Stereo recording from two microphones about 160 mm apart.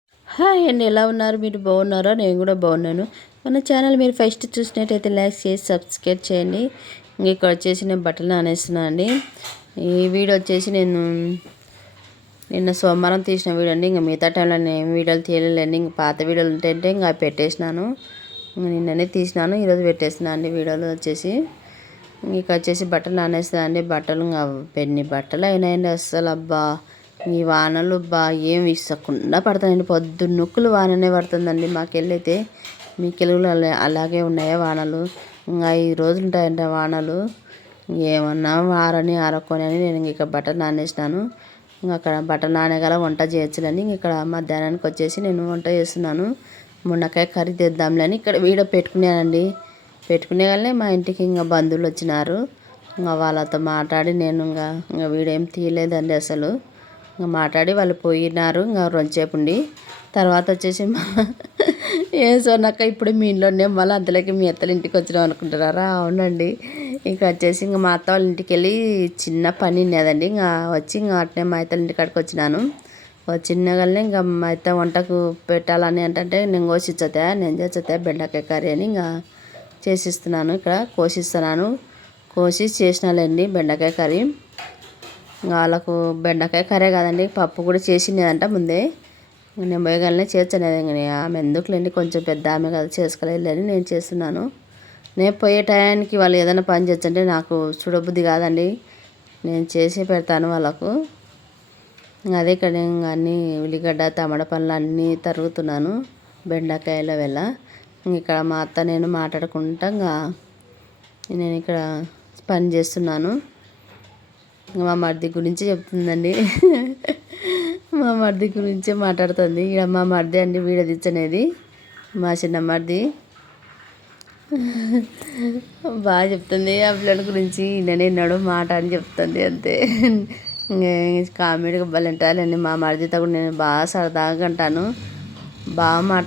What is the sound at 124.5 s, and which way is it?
A woman's voice, 25° left (ahead or behind).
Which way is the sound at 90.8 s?
20° left (ahead or behind).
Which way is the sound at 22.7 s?
20° left (ahead or behind).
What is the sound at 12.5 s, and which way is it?
A woman's voice, 20° left (ahead or behind).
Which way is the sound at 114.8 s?
20° left (ahead or behind).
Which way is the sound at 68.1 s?
20° left (ahead or behind).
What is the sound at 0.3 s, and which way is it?
A woman's voice, 35° left (ahead or behind).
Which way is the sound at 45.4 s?
20° left (ahead or behind).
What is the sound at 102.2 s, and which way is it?
A woman's voice, 25° left (ahead or behind).